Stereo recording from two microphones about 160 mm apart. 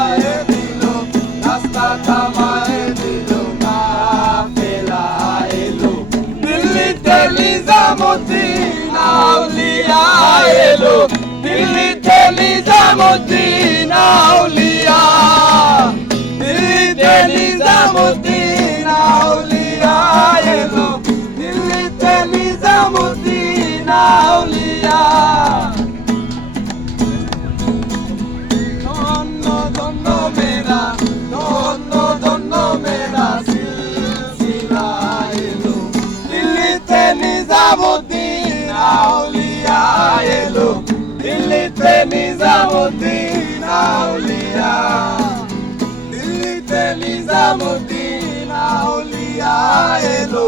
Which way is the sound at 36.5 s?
20° left (ahead or behind).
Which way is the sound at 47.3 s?
15° left (ahead or behind).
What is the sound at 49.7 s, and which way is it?
Music, 20° left (ahead or behind).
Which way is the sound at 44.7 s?
10° left (ahead or behind).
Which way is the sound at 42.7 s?
15° left (ahead or behind).